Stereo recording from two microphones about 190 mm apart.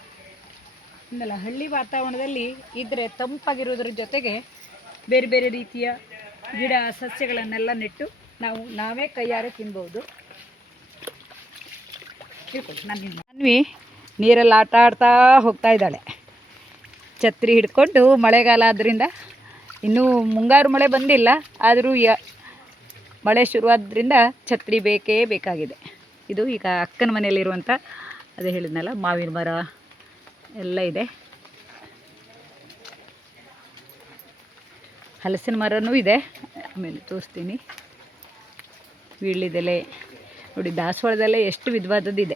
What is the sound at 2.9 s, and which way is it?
Speech, 20° left (ahead or behind).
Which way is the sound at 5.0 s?
60° left (ahead or behind).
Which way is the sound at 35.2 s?
10° right (ahead or behind).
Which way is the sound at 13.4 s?
Centre (ahead or behind).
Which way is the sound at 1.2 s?
50° left (ahead or behind).